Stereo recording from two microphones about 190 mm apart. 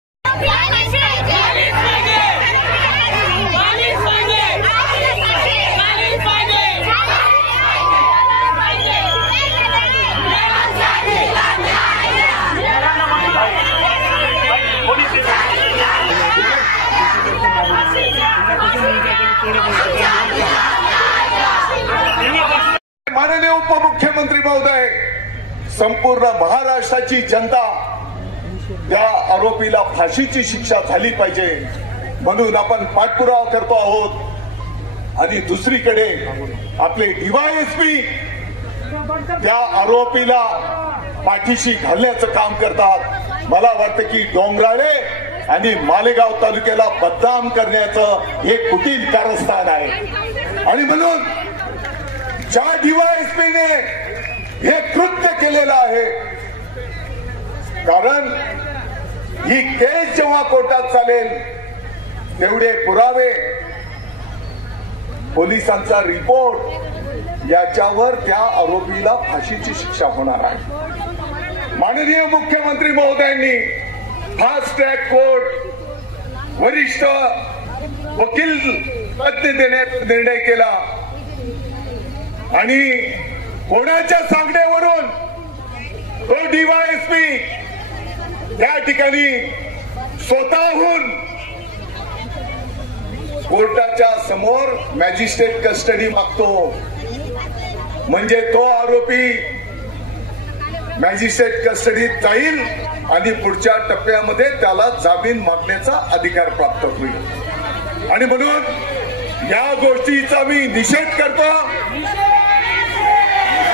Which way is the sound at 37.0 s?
35° right (ahead or behind).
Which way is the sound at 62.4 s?
40° right (ahead or behind).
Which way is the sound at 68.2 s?
40° right (ahead or behind).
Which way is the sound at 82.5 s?
60° right (ahead or behind).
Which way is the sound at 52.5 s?
45° right (ahead or behind).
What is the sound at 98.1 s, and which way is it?
A man's voice, 60° right (ahead or behind).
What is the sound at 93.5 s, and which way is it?
A man's voice, 55° right (ahead or behind).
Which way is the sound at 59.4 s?
40° right (ahead or behind).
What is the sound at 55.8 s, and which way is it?
A man's voice, 25° right (ahead or behind).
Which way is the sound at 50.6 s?
40° right (ahead or behind).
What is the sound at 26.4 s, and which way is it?
A man's voice, 35° right (ahead or behind).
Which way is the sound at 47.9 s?
40° right (ahead or behind).